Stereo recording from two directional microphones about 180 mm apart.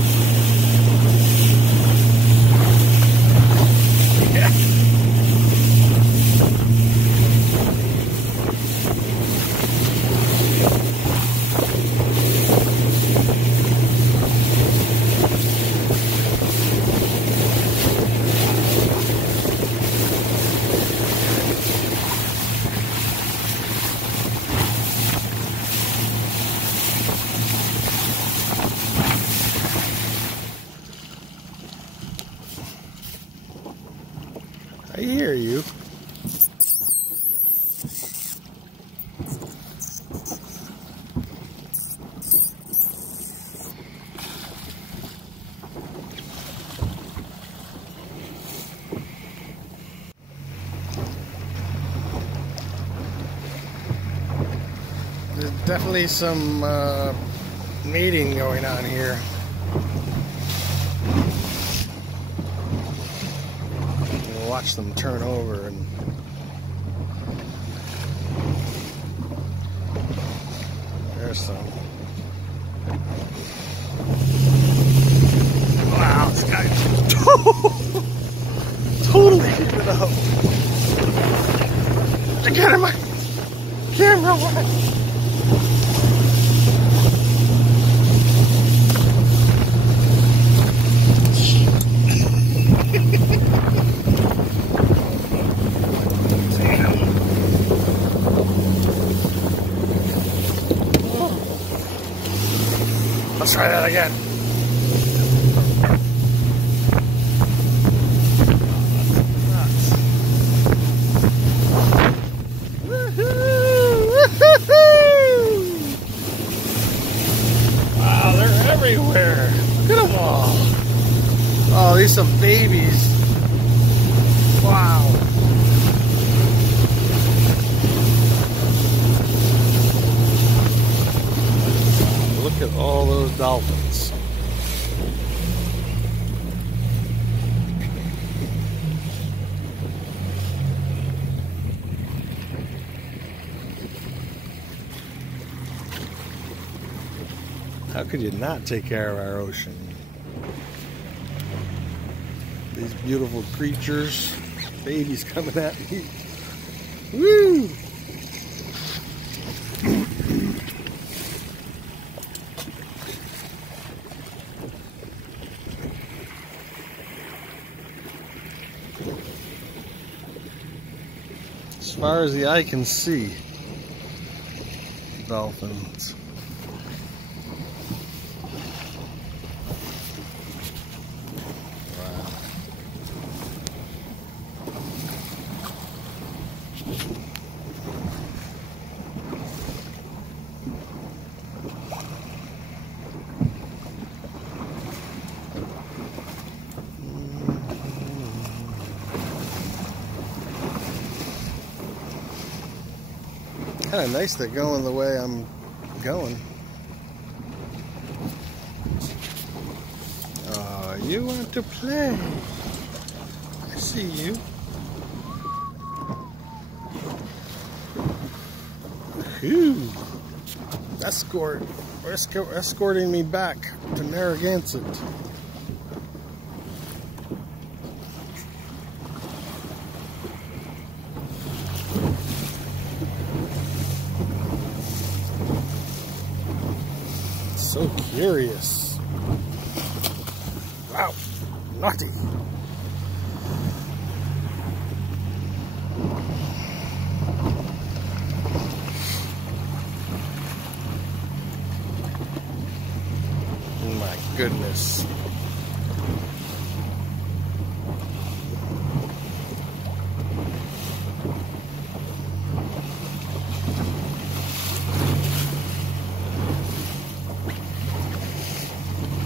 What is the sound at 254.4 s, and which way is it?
Speech, 10° right (ahead or behind).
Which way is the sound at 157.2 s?
10° right (ahead or behind).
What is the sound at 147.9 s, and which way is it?
Speech, centre (ahead or behind).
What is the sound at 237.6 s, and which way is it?
Music, 20° right (ahead or behind).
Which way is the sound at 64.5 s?
15° right (ahead or behind).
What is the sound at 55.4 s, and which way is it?
Speech, 25° right (ahead or behind).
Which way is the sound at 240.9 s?
15° right (ahead or behind).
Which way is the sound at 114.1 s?
20° right (ahead or behind).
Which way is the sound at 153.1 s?
Centre (ahead or behind).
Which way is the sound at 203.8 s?
15° right (ahead or behind).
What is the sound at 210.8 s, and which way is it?
Speech, 10° right (ahead or behind).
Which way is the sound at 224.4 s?
25° right (ahead or behind).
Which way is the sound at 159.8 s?
5° left (ahead or behind).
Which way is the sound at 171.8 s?
35° right (ahead or behind).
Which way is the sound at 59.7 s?
20° right (ahead or behind).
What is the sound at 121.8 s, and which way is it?
Vehicle, 20° right (ahead or behind).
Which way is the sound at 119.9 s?
25° right (ahead or behind).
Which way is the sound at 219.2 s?
15° right (ahead or behind).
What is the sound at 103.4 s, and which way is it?
Speech, 15° right (ahead or behind).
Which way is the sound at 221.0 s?
20° right (ahead or behind).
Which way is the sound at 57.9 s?
15° right (ahead or behind).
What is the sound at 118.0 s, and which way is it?
Vehicle, 30° right (ahead or behind).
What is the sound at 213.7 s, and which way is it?
Speech, 10° right (ahead or behind).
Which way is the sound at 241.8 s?
15° right (ahead or behind).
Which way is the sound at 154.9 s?
10° right (ahead or behind).